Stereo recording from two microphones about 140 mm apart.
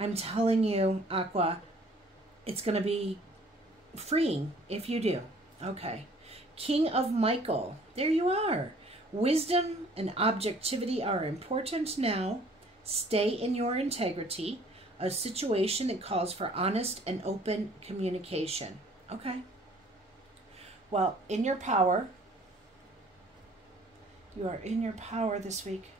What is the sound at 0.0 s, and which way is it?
A woman's voice, 45° right (ahead or behind).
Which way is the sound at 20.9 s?
50° right (ahead or behind).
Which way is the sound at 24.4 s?
55° right (ahead or behind).